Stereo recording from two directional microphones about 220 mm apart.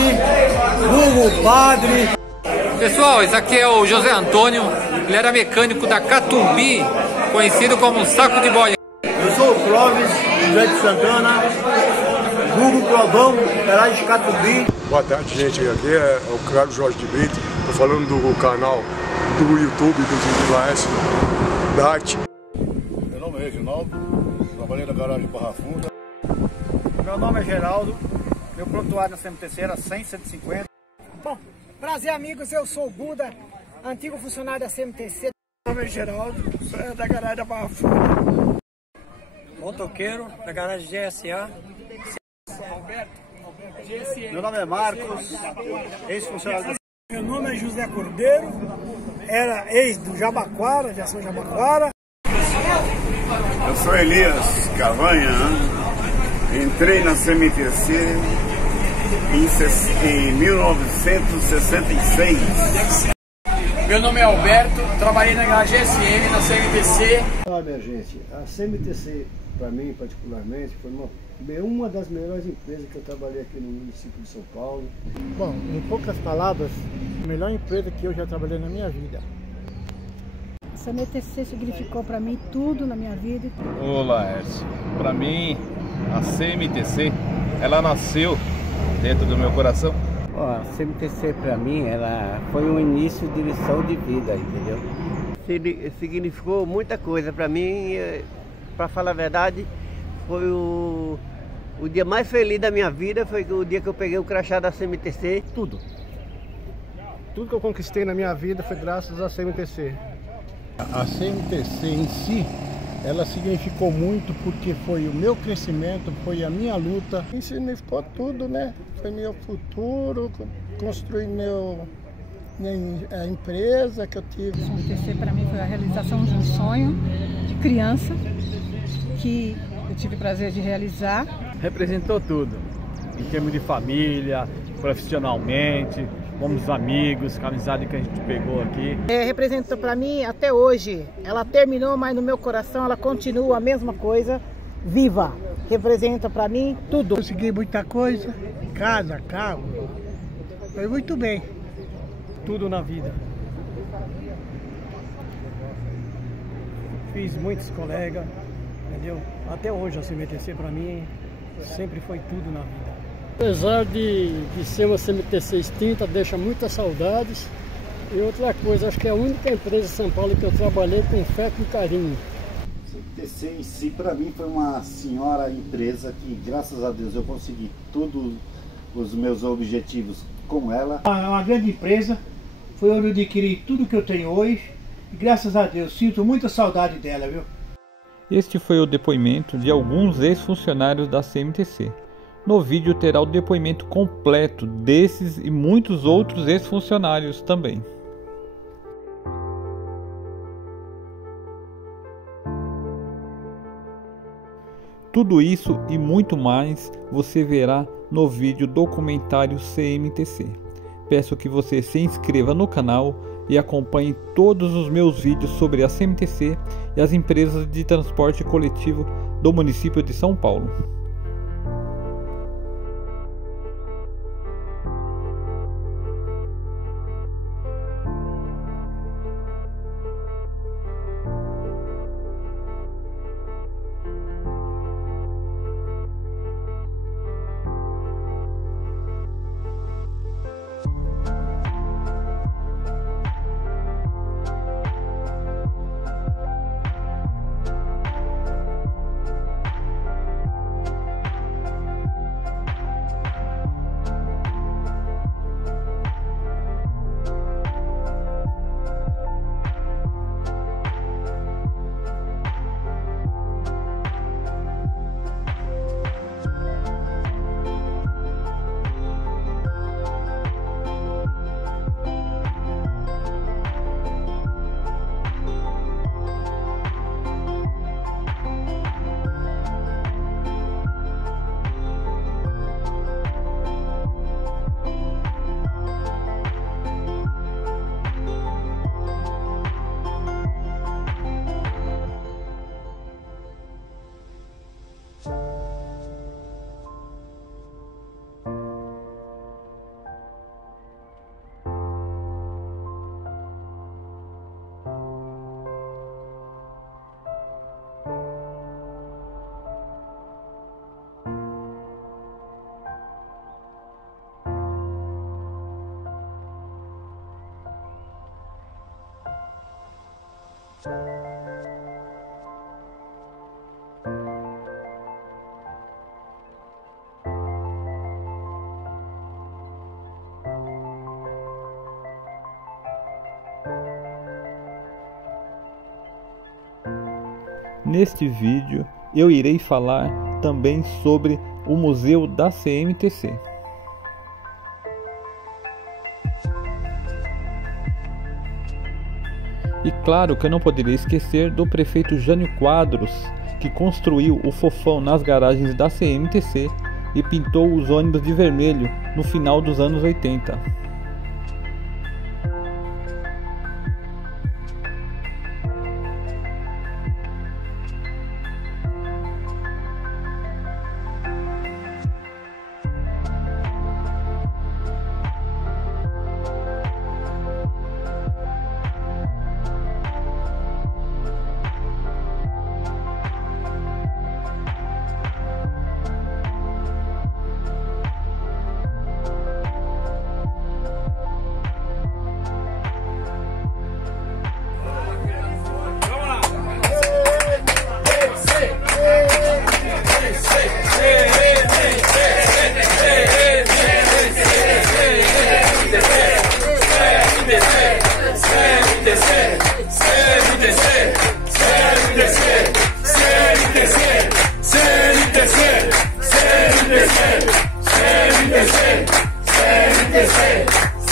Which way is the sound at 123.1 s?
10° left (ahead or behind).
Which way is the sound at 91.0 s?
25° left (ahead or behind).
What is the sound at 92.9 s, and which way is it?
Speech, 30° left (ahead or behind).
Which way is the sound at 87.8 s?
5° left (ahead or behind).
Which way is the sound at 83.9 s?
20° left (ahead or behind).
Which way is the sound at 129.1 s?
25° left (ahead or behind).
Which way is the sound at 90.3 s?
5° left (ahead or behind).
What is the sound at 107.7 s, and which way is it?
Speech, centre (ahead or behind).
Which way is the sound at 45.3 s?
35° left (ahead or behind).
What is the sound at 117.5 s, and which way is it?
Speech, 15° left (ahead or behind).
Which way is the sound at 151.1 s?
Centre (ahead or behind).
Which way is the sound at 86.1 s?
5° left (ahead or behind).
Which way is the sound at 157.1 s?
10° left (ahead or behind).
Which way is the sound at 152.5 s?
5° right (ahead or behind).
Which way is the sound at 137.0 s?
10° left (ahead or behind).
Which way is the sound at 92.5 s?
10° left (ahead or behind).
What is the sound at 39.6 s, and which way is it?
Speech, 10° left (ahead or behind).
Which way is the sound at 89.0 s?
15° left (ahead or behind).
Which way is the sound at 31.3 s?
Centre (ahead or behind).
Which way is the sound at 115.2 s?
30° left (ahead or behind).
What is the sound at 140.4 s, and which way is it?
Speech, centre (ahead or behind).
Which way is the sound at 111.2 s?
20° left (ahead or behind).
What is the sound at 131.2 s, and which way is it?
Speech, 10° left (ahead or behind).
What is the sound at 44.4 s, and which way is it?
Speech, 10° right (ahead or behind).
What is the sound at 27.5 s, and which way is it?
Speech, centre (ahead or behind).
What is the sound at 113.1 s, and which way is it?
Speech, 20° left (ahead or behind).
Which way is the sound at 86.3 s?
25° left (ahead or behind).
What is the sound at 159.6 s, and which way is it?
Speech, 10° left (ahead or behind).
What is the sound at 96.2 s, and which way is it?
Speech, 5° left (ahead or behind).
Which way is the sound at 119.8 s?
10° left (ahead or behind).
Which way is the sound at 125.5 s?
15° left (ahead or behind).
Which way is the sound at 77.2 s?
25° left (ahead or behind).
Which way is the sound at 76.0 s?
15° left (ahead or behind).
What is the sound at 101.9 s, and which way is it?
Speech, centre (ahead or behind).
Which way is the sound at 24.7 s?
5° left (ahead or behind).